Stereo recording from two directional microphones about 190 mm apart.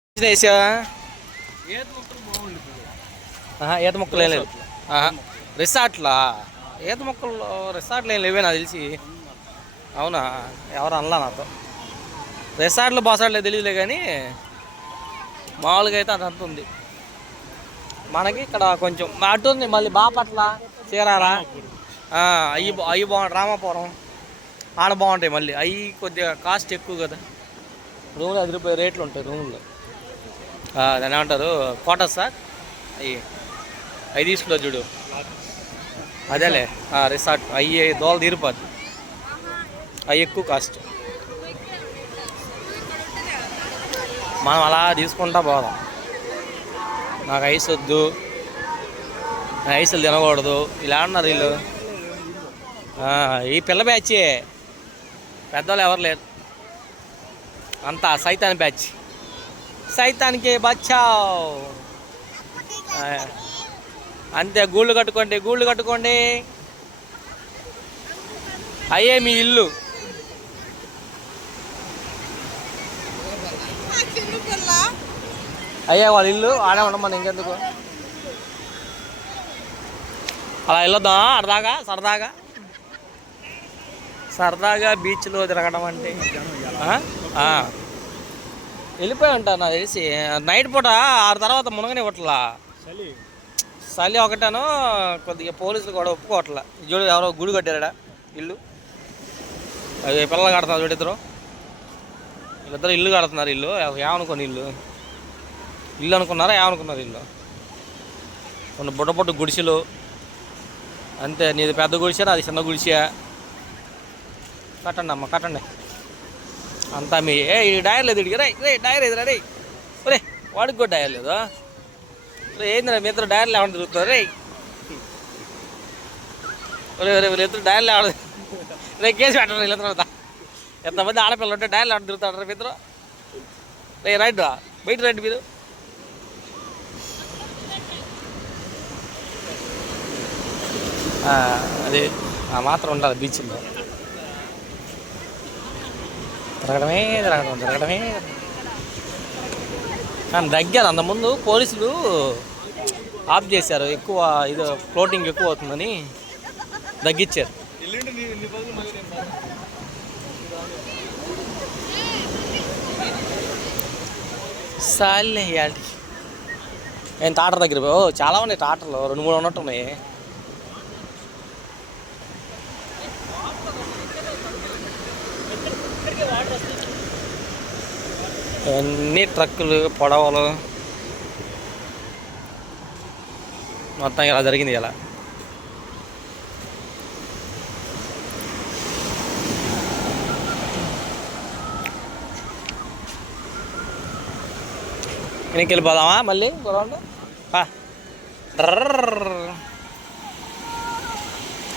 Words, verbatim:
వేసావా? ఈత మొక్కలు ఏం లేదు. రిసార్ట్లా? ఈత మొక్కల్లో రిసార్ట్లు ఏం లేవే నాకు తెలిసి. అవునా? ఎవరు అనలా నాతో. రిసార్ట్లు బాసార్ట్లే తెలియదులే కానీ మామూలుగా అయితే అదంతా ఉంది మనకి. ఇక్కడ కొంచెం అటు ఉంది మళ్ళీ బాపట్ల, చీరాల, అవి అవి బాగుంటాయి. రామాపురం ఆడ బాగుంటాయి. మళ్ళీ అవి కొద్దిగా కాస్ట్ ఎక్కువ కదా. రూమ్లో ఐదు రూపాయలు రేట్లు ఉంటాయి రూమ్లో. దాని ఏమంటారు క్వార్టర్స్ సార్? అవి అవి తీసుకుంటా చూడు. అదేలే రిసార్ట్. అవి దోల తీరిపోద్ది. అవి ఎక్కువ కాస్ట్. మనం అలా తీసుకుంటా పోదాం. నాకు ఐస్ వద్దు, ఐసులు తినకూడదు. ఇలా అన్నారు వీళ్ళు. ఈ పిల్ల బ్యాచే, పెద్దవాళ్ళు ఎవరు లేరు. అంతా సైతాన్ బ్యాచ్. సైతానికే బచ్చావ్. అంతే. గూళ్ళు కట్టుకోండి, గూళ్ళు కట్టుకోండి. అయ్యే మీ ఇల్లు. అయ్యా వాళ్ళ ఇల్లు ఆడే ఉండమని ఇంకెందుకు. అలా వెళ్ళొద్దాం అరదాగా సరదాగా సరదాగా బీచ్లో తిరగడం అంటే. వెళ్ళిపోయి ఉంటాను నాకు తెలిసి. నైట్ పూట ఆరు తర్వాత మునగనివ్వట్లా. చలి ఒకటాను. కొద్దిగా పోలీసులు కూడా ఒప్పుకోవట్లా. చూడు ఎవరో గుడి కట్టారా ఇల్లు. అది పిల్లలు కడుతున్నారు చూడిద్దరు. వీళ్ళిద్దరు ఇల్లు కడుతున్నారు. ఇల్లు ఏమనుకోని ఇల్లు ఇల్లు అనుకున్నారా ఏమనుకున్నారు ఇల్లు. కొన్ని బుడ్డ బుడ్డ గుడిసెలు అంతే. నీది పెద్ద గుడిసే, అది చిన్న గుడిసే. కట్టండి అమ్మ కట్టండి అంతా మీ. ఏ ఈ డైర్ లేదు ఇడికి. రే రే డైర్ ఎదురా రే. రే వాడికి కూడా డైర్ లేదు. రే ఏంది మీ ఇద్దరు డైర్లు ఏమన్నా తిరుగుతారు రే. రే రే వీళ్ళిద్దరు డైర్లు ఏమన్నా రే కేసు పెట్టండి వీళ్ళిద్దరు. ఎంతమంది ఆడపిల్లలు ఉంటే డైర్లు ఏమన్నా తిరుగుతాడు రే ఇద్దరు. రే రైట్ రా బయట రండి మీరు. అది ఆ మాత్రం ఉండాలి బీచ్లో. తిరగడమే తిరగడం తిరగడమే. కానీ దగ్గర అంతకుముందు పోలీసులు ఆఫ్ చేశారు. ఎక్కువ ఇది ఫ్లోటింగ్ ఎక్కువ అవుతుందని తగ్గించారు. సాలే ఇవాళ నేను టాటర్ దగ్గర ఓ చాలా ఉన్నాయి. టాటర్లు రెండు మూడు ఉన్నట్టు ఉన్నాయి. అన్నీ ట్రక్కులు పొడవలు మొత్తం ఇలా జరిగింది. ఇలా వెనక్కి వెళ్ళిపోదామా మళ్ళీ గొడవ.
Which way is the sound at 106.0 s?
10° left (ahead or behind).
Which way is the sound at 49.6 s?
10° left (ahead or behind).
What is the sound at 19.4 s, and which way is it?
Speech, 20° left (ahead or behind).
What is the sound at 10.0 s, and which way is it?
A man's voice, 5° left (ahead or behind).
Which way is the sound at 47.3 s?
15° left (ahead or behind).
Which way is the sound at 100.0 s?
10° left (ahead or behind).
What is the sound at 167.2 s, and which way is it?
Speech, 20° left (ahead or behind).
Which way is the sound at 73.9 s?
60° left (ahead or behind).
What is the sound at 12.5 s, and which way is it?
Speech, 10° left (ahead or behind).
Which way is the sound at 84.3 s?
10° left (ahead or behind).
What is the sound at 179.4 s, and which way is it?
Speech, 5° left (ahead or behind).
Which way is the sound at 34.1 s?
Centre (ahead or behind).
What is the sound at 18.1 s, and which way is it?
A man's voice, 15° left (ahead or behind).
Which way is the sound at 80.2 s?
Centre (ahead or behind).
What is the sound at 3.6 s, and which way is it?
A man's voice, 10° left (ahead or behind).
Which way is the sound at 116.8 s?
10° left (ahead or behind).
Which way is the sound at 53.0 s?
10° left (ahead or behind).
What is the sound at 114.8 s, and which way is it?
Speech, 5° left (ahead or behind).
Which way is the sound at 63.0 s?
10° left (ahead or behind).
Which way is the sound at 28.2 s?
25° left (ahead or behind).